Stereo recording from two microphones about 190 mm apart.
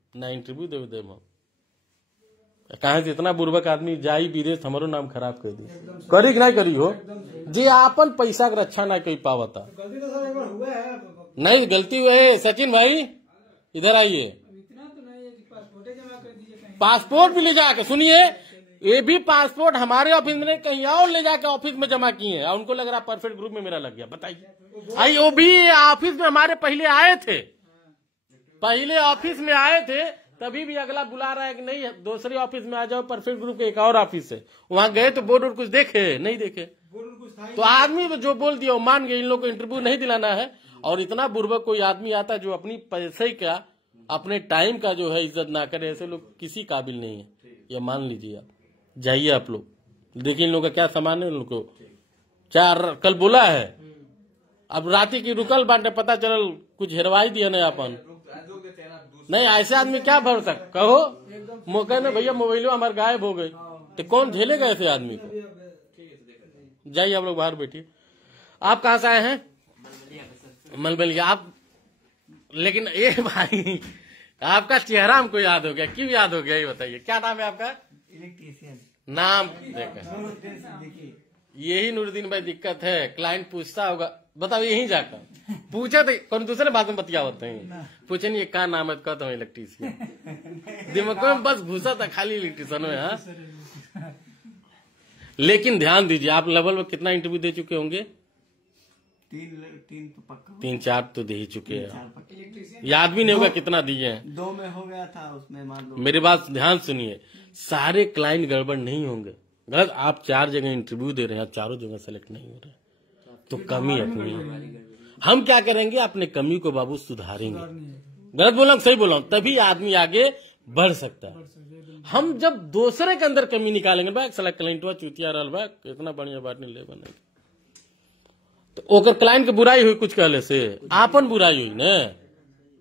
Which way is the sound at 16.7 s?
25° right (ahead or behind).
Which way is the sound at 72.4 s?
20° right (ahead or behind).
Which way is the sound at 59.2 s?
30° right (ahead or behind).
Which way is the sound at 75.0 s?
10° right (ahead or behind).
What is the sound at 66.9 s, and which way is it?
A man's voice, 25° right (ahead or behind).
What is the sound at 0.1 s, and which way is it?
A man's voice, 25° right (ahead or behind).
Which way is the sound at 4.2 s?
20° right (ahead or behind).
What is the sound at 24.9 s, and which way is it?
A man's voice, 20° right (ahead or behind).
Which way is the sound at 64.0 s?
30° right (ahead or behind).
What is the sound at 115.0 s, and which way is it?
A man's voice, 30° right (ahead or behind).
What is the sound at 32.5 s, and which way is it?
A man's voice, 20° right (ahead or behind).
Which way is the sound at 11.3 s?
25° right (ahead or behind).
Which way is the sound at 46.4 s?
30° right (ahead or behind).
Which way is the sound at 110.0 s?
30° right (ahead or behind).